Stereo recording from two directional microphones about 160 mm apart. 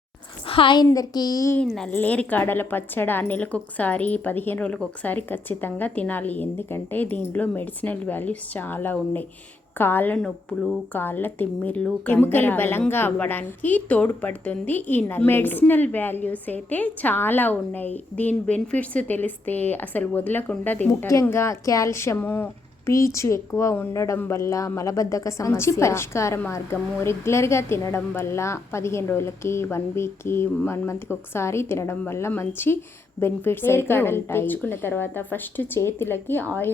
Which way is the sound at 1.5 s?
5° left (ahead or behind).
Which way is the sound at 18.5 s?
10° left (ahead or behind).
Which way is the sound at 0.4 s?
35° left (ahead or behind).